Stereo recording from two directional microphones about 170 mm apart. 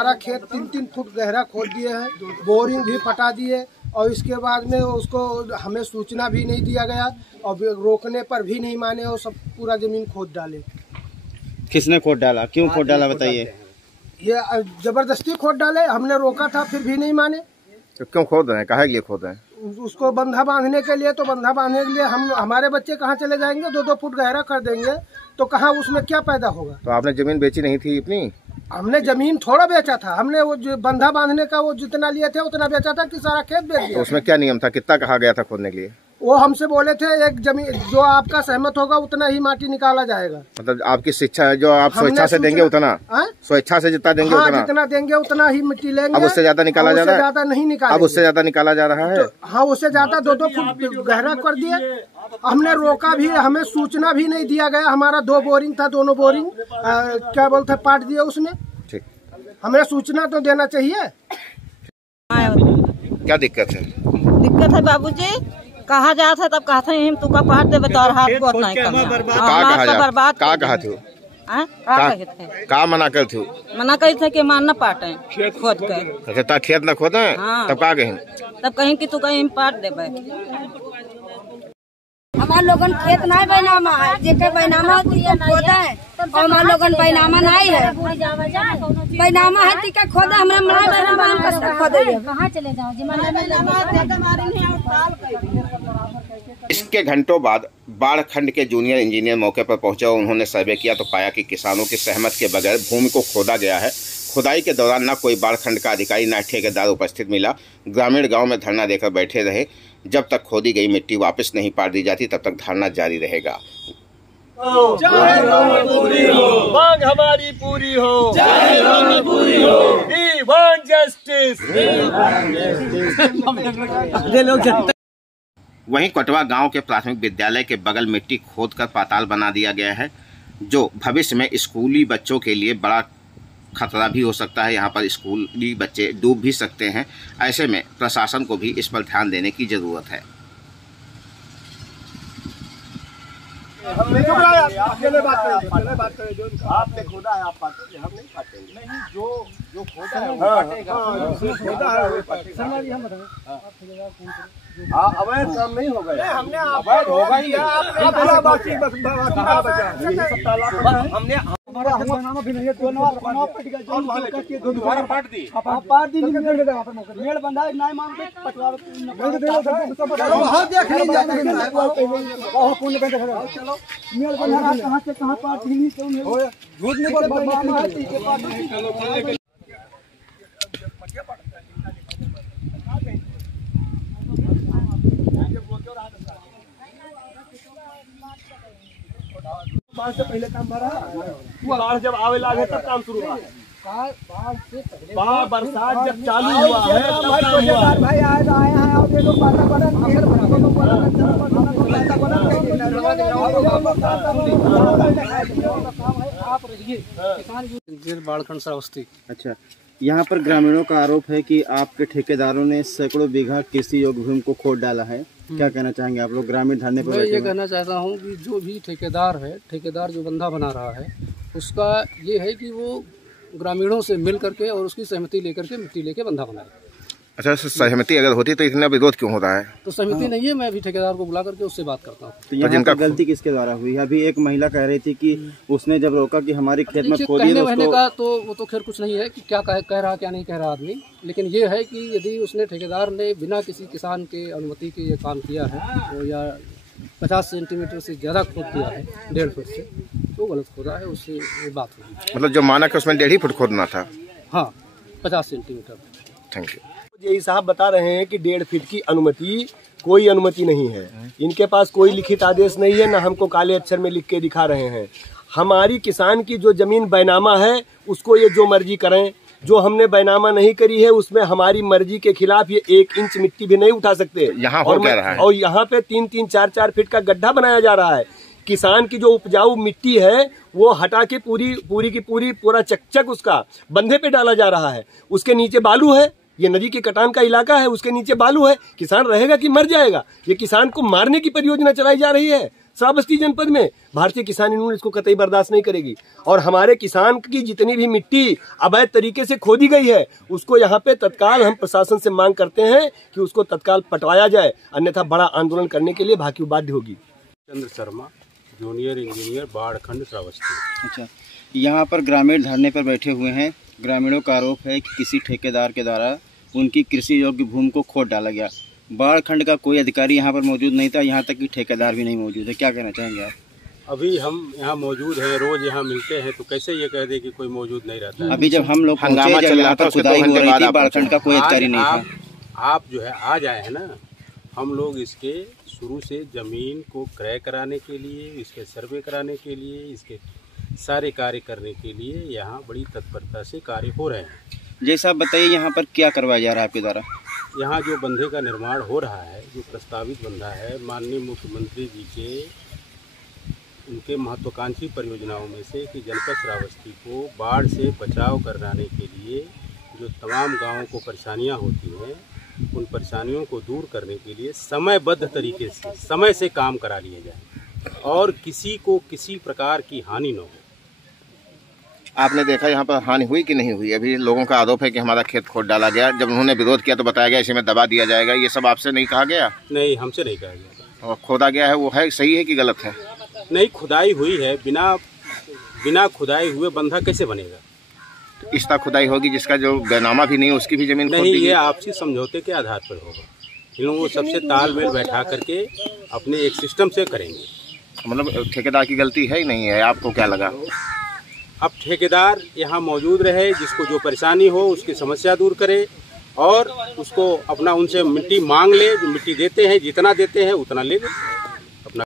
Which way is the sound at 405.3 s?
35° left (ahead or behind).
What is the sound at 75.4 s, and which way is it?
A man's voice, 55° left (ahead or behind).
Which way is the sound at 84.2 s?
40° left (ahead or behind).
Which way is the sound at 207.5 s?
10° left (ahead or behind).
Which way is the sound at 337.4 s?
35° left (ahead or behind).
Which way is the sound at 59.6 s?
Centre (ahead or behind).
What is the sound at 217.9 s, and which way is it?
A man's voice, 15° left (ahead or behind).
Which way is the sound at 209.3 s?
50° right (ahead or behind).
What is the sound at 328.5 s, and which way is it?
Speech, 55° left (ahead or behind).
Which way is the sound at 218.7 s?
35° left (ahead or behind).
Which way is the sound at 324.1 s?
30° left (ahead or behind).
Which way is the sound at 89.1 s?
50° left (ahead or behind).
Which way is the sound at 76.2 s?
10° left (ahead or behind).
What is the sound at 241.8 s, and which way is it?
Speech, 35° left (ahead or behind).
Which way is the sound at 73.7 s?
35° left (ahead or behind).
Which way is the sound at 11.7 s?
80° left.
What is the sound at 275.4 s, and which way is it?
Speech, 40° left (ahead or behind).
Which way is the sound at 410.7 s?
10° left (ahead or behind).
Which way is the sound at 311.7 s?
55° left (ahead or behind).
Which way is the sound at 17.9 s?
15° right (ahead or behind).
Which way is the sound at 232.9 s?
45° right (ahead or behind).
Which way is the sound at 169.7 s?
15° left (ahead or behind).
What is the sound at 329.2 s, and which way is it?
A man's voice, 10° right (ahead or behind).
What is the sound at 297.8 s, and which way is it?
Speech, 35° left (ahead or behind).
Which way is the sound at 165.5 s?
20° left (ahead or behind).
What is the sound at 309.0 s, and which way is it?
Speech, 35° left (ahead or behind).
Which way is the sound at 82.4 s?
45° left (ahead or behind).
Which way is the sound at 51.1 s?
10° left (ahead or behind).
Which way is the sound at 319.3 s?
60° left (ahead or behind).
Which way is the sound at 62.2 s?
35° left (ahead or behind).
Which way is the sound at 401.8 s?
30° left (ahead or behind).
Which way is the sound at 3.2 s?
5° left (ahead or behind).